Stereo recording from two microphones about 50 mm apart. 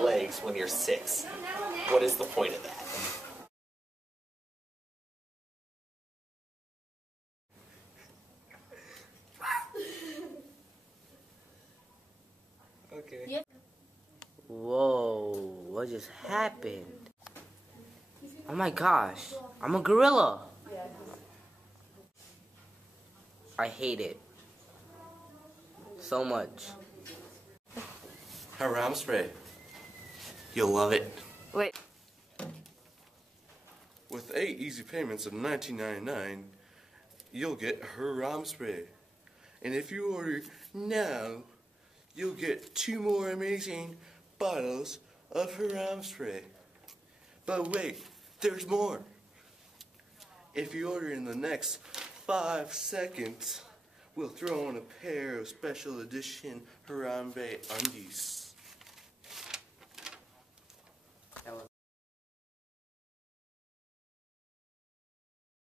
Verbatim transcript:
legs when you're six. What is the point of that? Okay. Yep. Whoa, what just happened? Oh my gosh, I'm a gorilla. I hate it so much. Haram spray. You'll love it. Wait. With eight easy payments of nineteen ninety-nine, you'll get Haram spray. And if you order now, you'll get two more amazing bottles of Haram spray. But wait, there's more. If you order in the next five seconds, we'll throw in a pair of special edition Harambe undies.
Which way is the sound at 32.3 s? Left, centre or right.
Centre.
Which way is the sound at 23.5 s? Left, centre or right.
Centre.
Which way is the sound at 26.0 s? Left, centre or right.
Centre.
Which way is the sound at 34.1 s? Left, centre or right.
Centre.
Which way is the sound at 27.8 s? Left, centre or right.
Centre.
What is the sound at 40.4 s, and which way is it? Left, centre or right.
Speech, centre.